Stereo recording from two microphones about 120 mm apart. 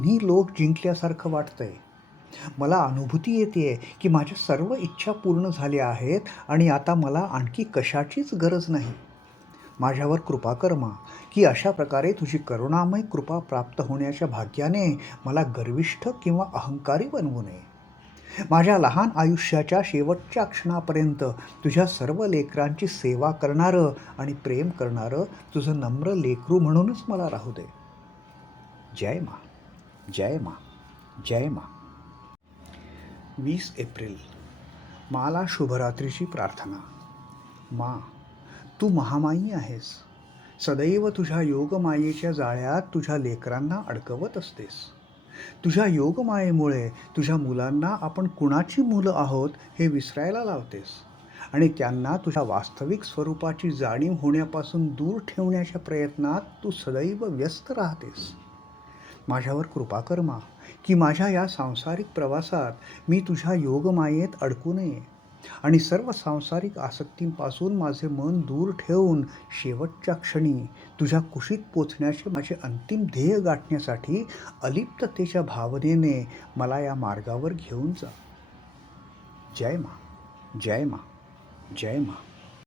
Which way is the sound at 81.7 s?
60° right (ahead or behind).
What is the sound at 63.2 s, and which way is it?
Speech, 30° right (ahead or behind).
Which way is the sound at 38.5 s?
35° right (ahead or behind).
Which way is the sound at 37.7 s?
50° right (ahead or behind).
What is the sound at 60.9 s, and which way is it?
Speech, 25° right (ahead or behind).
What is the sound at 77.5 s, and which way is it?
Speech, 45° right (ahead or behind).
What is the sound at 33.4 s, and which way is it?
Speech, 60° right (ahead or behind).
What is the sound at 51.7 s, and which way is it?
Speech, 35° right (ahead or behind).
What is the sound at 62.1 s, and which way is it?
Speech, 55° right (ahead or behind).